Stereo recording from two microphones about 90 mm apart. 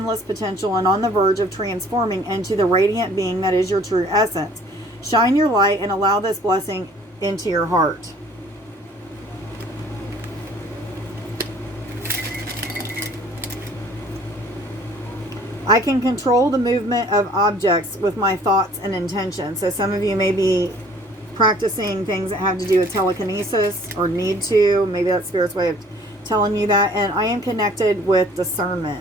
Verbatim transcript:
endless potential and on the verge of transforming into the radiant being that is your true essence. Shine your light and allow this blessing into your heart. I can control the movement of objects with my thoughts and intentions. So some of you may be practicing things that have to do with telekinesis or need to. Maybe that's Spirit's way of telling you that. And I am connected with discernment.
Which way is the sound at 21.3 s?
65° right (ahead or behind).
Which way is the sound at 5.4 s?
50° right (ahead or behind).